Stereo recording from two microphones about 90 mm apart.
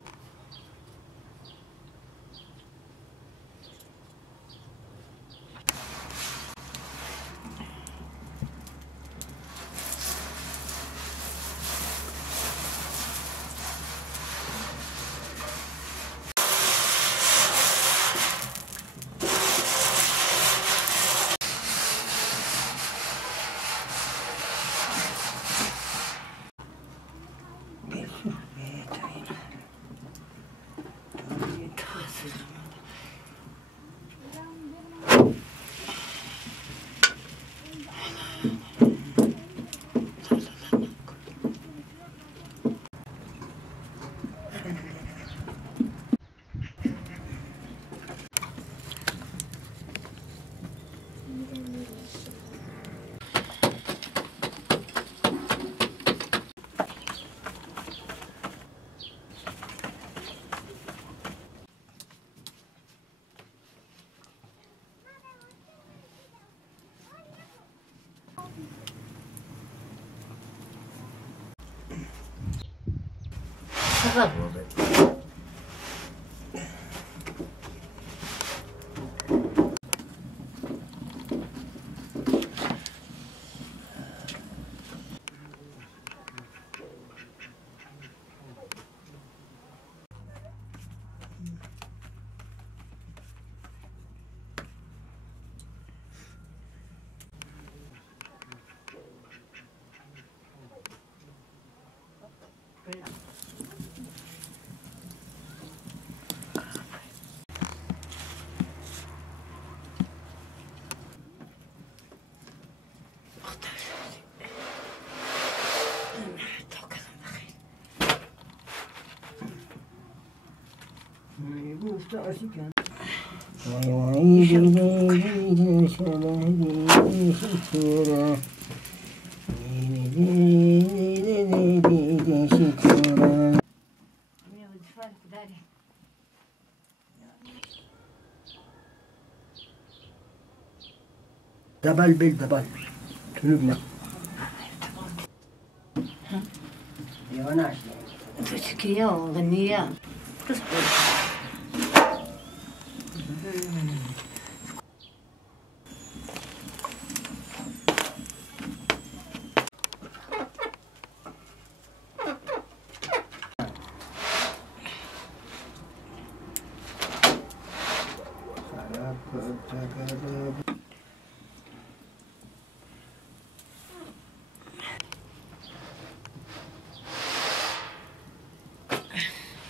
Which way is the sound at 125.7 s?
25° right (ahead or behind).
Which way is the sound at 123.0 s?
Centre (ahead or behind).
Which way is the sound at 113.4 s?
Centre (ahead or behind).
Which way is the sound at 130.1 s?
40° right (ahead or behind).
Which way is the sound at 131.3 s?
30° right (ahead or behind).